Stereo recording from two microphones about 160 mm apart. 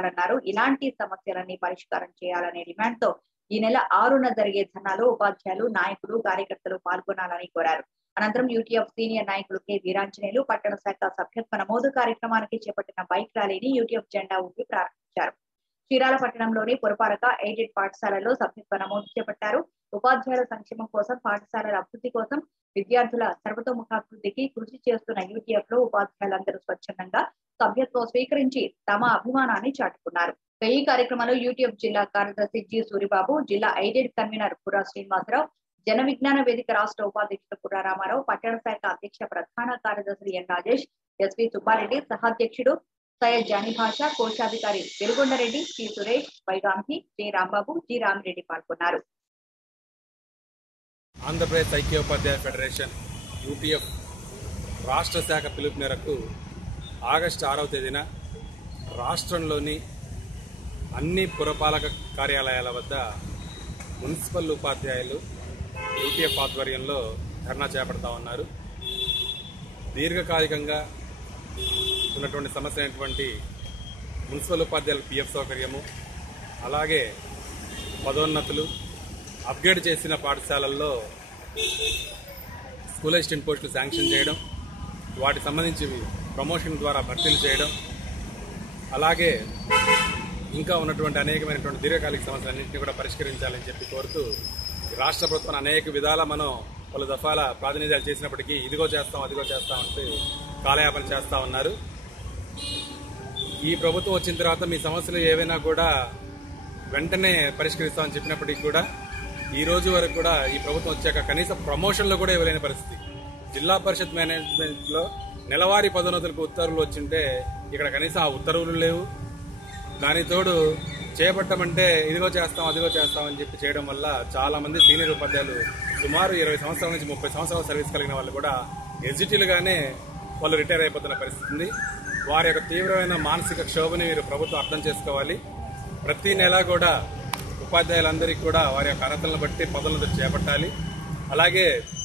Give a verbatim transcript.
అన్నారు. ఇలాంటి సమస్యలన్నీ పరిష్కారం చేయాలనే డిమాండ్ తో ఈ నెల ఆరున జరిగే ధర్నాలో ఉపాధ్యాయులు, నాయకులు, కార్యకర్తలు పాల్గొనాలని కోరారు. అనంతరం యూటీఎఫ్ సీనియర్ నాయకులు కె వీరాంజనేయులు పట్టణ శాఖ సభ్యత్వ నమోదు కార్యక్రమానికి చేపట్టిన బైక్ ర్యాలీని యూటీఎఫ్ జెండా ఊపి ప్రారంభించారు. చీరాల పట్టణంలోని పురపాలక ఎయిడెడ్ పాఠశాలలో సభ్యత్వ నమోదు చేపట్టారు. ఉపాధ్యాయుల సంక్షేమం కోసం, పాఠశాలల అభివృద్ధి కోసం, విద్యార్థుల సర్వతోముఖాభివృద్ధికి కృషి చేస్తున్న యూటీఎఫ్ లో ఉపాధ్యాయులందరూ స్వచ్ఛందంగా సభ్యత్వం స్వీకరించి తమ అభిమానాన్ని చాటుకున్నారు. ఈ కార్యక్రమంలో యూటీఎఫ్ జిల్లా కార్యదర్శి జి సూరిబాబు, జిల్లా ఎయిడెడ్ కన్వీనర్ పుర్రా శ్రీనివాసరావు, జన విజ్ఞాన వేదిక రాష్ట్ర ఉపాధ్యక్షుడు పుర్రా రామారావు, పట్టణ శాఖ అధ్యక్ష ప్రధాన కార్యదర్శి ఎన్ రాజేష్, ఎస్వి సుబ్బారెడ్డి, సహాధ్యక్షుడు సయ్యద్ జానీ భాష, కోశాధికారి వెలుగొండరెడ్డి, C Suresh, వైగాంధి, G Rambabu, G Ramireddy పాల్గొన్నారు. ఆంధ్రప్రదేశ్ ఐక్యోపాధ్యాయ ఫెడరేషన్ యూటీఎఫ్ రాష్ట్ర శాఖ పిలుపు మేరకు ఆగస్టు ఆరవ తేదీన రాష్ట్రంలోని అన్ని పురపాలక కార్యాలయాల వద్ద మున్సిపల్ ఉపాధ్యాయులు యూటీఎఫ్ ఆధ్వర్యంలో ధర్నా చేపడతా ఉన్నారు. దీర్ఘకాలికంగా ఉన్నటువంటి సమస్య అయినటువంటి మున్సిపల్ ఉపాధ్యాయుల పిఎఫ్ సౌకర్యము, అలాగే పదోన్నతులు, అప్గ్రేడ్ చేసిన పాఠశాలల్లో స్కూల్ అసిస్టెంట్ పోస్టులు శాంక్షన్ చేయడం, వాటికి సంబంధించి ప్రమోషన్ ద్వారా భర్తీలు చేయడం, అలాగే ఇంకా ఉన్నటువంటి అనేకమైనటువంటి దీర్ఘకాలిక సమస్యలన్నింటినీ కూడా పరిష్కరించాలని చెప్పి కోరుతూ రాష్ట్ర ప్రభుత్వం అనేక విధాల మనం పలు దఫాల ప్రాతినిధ్యాలు చేసినప్పటికీ ఇదిగో చేస్తాం అదిగో చేస్తామంటే కాలయాపన చేస్తూ ఉన్నారు. ఈ ప్రభుత్వం వచ్చిన తర్వాత మీ సమస్యలు ఏవైనా కూడా వెంటనే పరిష్కరిస్తామని చెప్పినప్పటికీ కూడా ఈ రోజు వరకు కూడా ఈ ప్రభుత్వం వచ్చాక కనీసం ప్రమోషన్లు కూడా ఇవ్వలేని పరిస్థితి. జిల్లా పరిషత్ మేనేజ్మెంట్లో నెలవారీ పదోన్నతులకు ఉత్తర్వులు వచ్చింటే ఇక్కడ కనీసం ఆ ఉత్తర్వులు లేవు. దాని తోడు చేపట్టమంటే ఇదిగో చేస్తాం అదిగో చేస్తామని చెప్పి చేయడం వల్ల చాలా మంది సీనియర్ ఉపాధ్యాయులు సుమారు ఇరవై సంవత్సరాల నుంచి ముప్పై సంవత్సరాల సర్వీస్ కలిగిన వాళ్ళు కూడా ఎగ్జిట్లుగానే వాళ్ళు రిటైర్ అయిపోతున్న పరిస్థితి ఉంది. వారి యొక్క తీవ్రమైన మానసిక క్షోభని మీరు ప్రభుత్వం అర్థం చేసుకోవాలి. ప్రతి నెల కూడా ఉపాధ్యాయులందరికీ కూడా వారి యొక్క అర్హతలను బట్టి పదోన్నతులు చేపట్టాలి. అలాగే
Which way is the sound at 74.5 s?
20° right (ahead or behind).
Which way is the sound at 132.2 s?
15° right (ahead or behind).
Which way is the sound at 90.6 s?
15° right (ahead or behind).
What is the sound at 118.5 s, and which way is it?
Speech, 15° right (ahead or behind).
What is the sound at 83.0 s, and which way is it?
Speech, 20° right (ahead or behind).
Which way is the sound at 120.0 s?
20° right (ahead or behind).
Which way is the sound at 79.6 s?
20° right (ahead or behind).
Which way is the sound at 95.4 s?
20° right (ahead or behind).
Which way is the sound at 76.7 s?
15° right (ahead or behind).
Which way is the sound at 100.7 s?
15° right (ahead or behind).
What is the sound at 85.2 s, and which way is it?
Speech, 20° right (ahead or behind).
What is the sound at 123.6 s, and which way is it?
Speech, 15° right (ahead or behind).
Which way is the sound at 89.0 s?
15° right (ahead or behind).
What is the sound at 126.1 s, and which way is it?
Speech, 20° right (ahead or behind).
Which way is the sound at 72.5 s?
20° right (ahead or behind).